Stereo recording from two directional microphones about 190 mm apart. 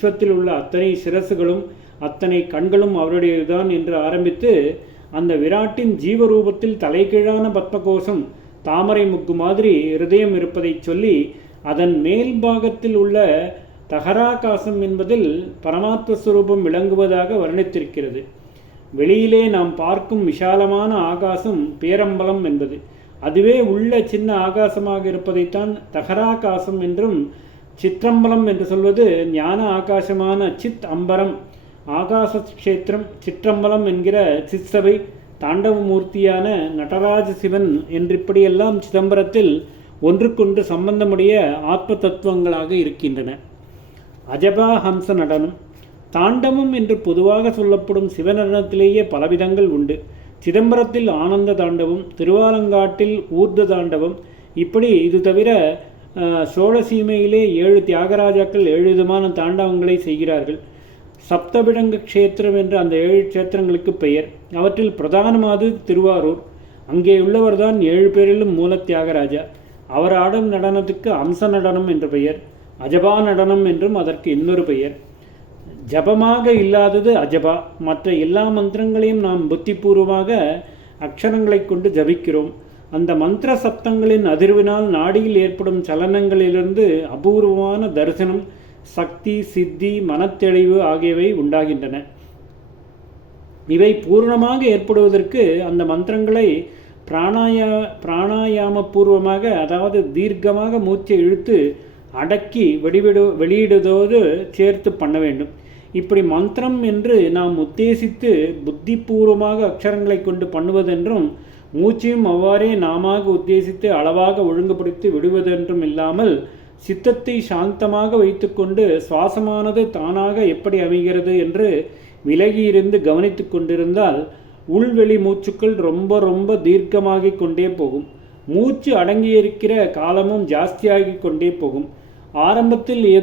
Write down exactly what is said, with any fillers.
விஸ்வத்தில் உள்ள அத்தனை சிரசுகளும் அத்தனை கண்களும் அவருடையதுதான் என்று ஆரம்பித்து அந்த விராட்டின் ஜீவரூபத்தில் தலைகீழான பத்மகோஷம் தாமரை முக்கு மாதிரி இருதயம் இருப்பதை சொல்லி அதன் மேல் பாகத்தில் உள்ள தகராகாசம் என்பதில் பரமாத்மஸ்வரூபம் விளங்குவதாக வர்ணித்திருக்கிறது. வெளியிலே நாம் பார்க்கும் விஷாலமான ஆகாசம் பேரம்பலம் என்பது. அதுவே உள்ள சின்ன ஆகாசமாக இருப்பதைத்தான் தகராகாசம் என்றும், சிற்றம்பலம் என்று சொல்வது ஞான ஆகாசமான சித் அம்பரம், ஆகாச கஷேத்திரம், சிற்றம்பலம் என்கிற சிற்சபை, தாண்டவமூர்த்தியான நடராஜ சிவன் என்று இப்படியெல்லாம் சிதம்பரத்தில் ஒன்றுக்கொன்று சம்பந்தமுடைய ஆத்ம தத்துவங்களாக இருக்கின்றன. அஜபா ஹம்ச நடனம். தாண்டவம் என்று பொதுவாக சொல்லப்படும் சிவநடனத்திலேயே பலவிதங்கள் உண்டு. சிதம்பரத்தில் ஆனந்த தாண்டவம், திருவாலங்காட்டில் ஊர்த தாண்டவம், இப்படி இது தவிர சோழசீமையிலே ஏழு தியாகராஜாக்கள் ஏழு விதமான தாண்டவங்களை செய்கிறார்கள். சப்தபிடங்க க்ஷேத்திரம் என்று அந்த ஏழு க்ஷேத்திரங்களுக்கு பெயர். அவற்றில் பிரதானமானது திருவாரூர். அங்கே உள்ளவர்தான் ஏழு பேரிலும் மூல தியாகராஜா. அவர் ஆடும் நடனத்துக்கு அம்ச நடனம் என்று பெயர். அஜபா நடனம் என்றும் அதற்கு இன்னொரு பெயர். ஜபமாக இல்லாதது அஜபா. மற்ற எல்லா மந்திரங்களையும் நாம் புத்திபூர்வமாக அக்ஷரங்களை கொண்டு ஜபிக்கிறோம். அந்த மந்திர சப்தங்களின் அதிர்வினால் நாடியில் ஏற்படும் சலனங்களிலிருந்து அபூர்வமான தரிசனம், சக்தி, சித்தி, மனத்தெளிவு ஆகியவை உண்டாகின்றன. இவை பூர்ணமாக ஏற்படுவதற்கு அந்த மந்திரங்களை பிராணாயா பிராணாயாம பூர்வமாக, அதாவது தீர்க்கமாக மூச்சை இழுத்து அடக்கி வெளிவிடு வெளியிடுவதோடு சேர்த்து பண்ண வேண்டும். இப்படி மந்திரம் என்று நாம் உத்தேசித்து புத்திபூர்வமாக அக்ஷரங்களை கொண்டு பண்ணுவதென்றும், மூச்சையும் அவ்வாறே நாம உத்தேசித்து அளவாக ஒழுங்குபடுத்தி விடுவதென்றும் இல்லாமல், சித்தத்தை சாந்தமாக வைத்துக்கொண்டு சுவாசமானது தானாக எப்படி அமைகிறது என்று விலகியிருந்து கவனித்து கொண்டிருந்தால் உள்வெளி மூச்சுக்கள் ரொம்ப ரொம்ப தீர்க்கமாகிக் கொண்டே போகும். மூச்சு அடங்கியிருக்கிற காலமும் ஜாஸ்தியாகி கொண்டே போகும். ஆரம்பத்தில்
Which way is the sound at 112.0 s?
40° right (ahead or behind).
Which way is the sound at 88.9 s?
40° right (ahead or behind).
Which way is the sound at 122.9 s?
35° right (ahead or behind).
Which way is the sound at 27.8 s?
35° right (ahead or behind).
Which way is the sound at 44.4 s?
45° right (ahead or behind).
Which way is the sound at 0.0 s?
40° right (ahead or behind).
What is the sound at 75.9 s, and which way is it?
A man's voice, 40° right (ahead or behind).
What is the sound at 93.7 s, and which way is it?
Speech, 40° right (ahead or behind).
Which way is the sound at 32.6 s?
40° right (ahead or behind).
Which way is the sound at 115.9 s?
40° right (ahead or behind).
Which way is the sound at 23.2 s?
35° right (ahead or behind).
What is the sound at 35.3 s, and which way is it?
Speech, 30° right (ahead or behind).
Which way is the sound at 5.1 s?
35° right (ahead or behind).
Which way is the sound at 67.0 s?
40° right (ahead or behind).